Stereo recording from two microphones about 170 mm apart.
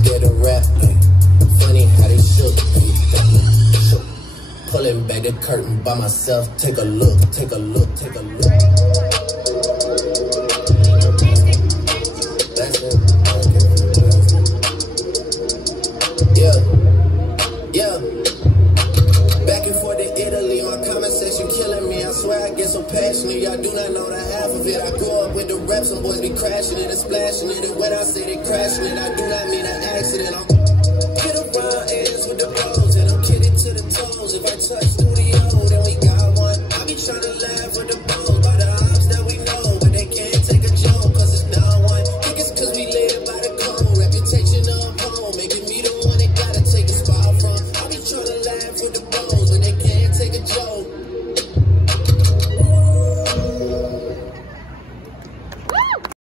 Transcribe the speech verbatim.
get a rap, like, funny how they shook, shook. Pulling back the curtain by myself, take a look, take a look, take a look. That's it. Yeah, yeah. Back and forth to Italy, my conversation killing me. I swear I get so passionate, y'all do not know the half of it. I grew up with the rap, some boys be crashing it and splashing it. And when I say they crashing it, I do not mean an accident. I'm get around ends with the blows, and I'm kidding to the toes. If I touch studio, then we got one. I be trying to laugh with the blows by the ops that we know, but they can't take a joke, cause it's not one. Think it's cause we live by the code, reputation of home, making me the one that gotta take a spot from. I be trying to laugh with the blows, but they can't take a joke.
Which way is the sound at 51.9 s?
65° left (ahead or behind).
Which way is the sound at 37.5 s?
70° left (ahead or behind).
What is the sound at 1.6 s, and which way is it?
Music, 65° left (ahead or behind).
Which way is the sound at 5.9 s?
60° left (ahead or behind).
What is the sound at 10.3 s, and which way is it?
Music, 60° left (ahead or behind).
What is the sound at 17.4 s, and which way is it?
Music, 60° left (ahead or behind).